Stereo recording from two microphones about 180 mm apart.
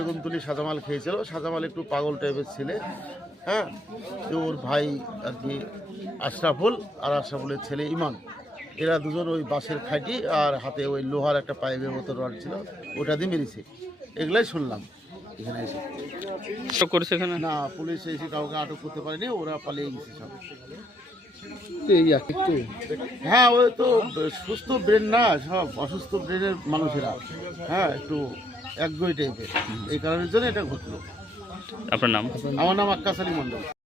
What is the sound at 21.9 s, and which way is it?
Speech, 55° left (ahead or behind).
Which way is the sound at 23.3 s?
20° right (ahead or behind).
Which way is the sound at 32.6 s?
20° right (ahead or behind).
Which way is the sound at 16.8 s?
15° right (ahead or behind).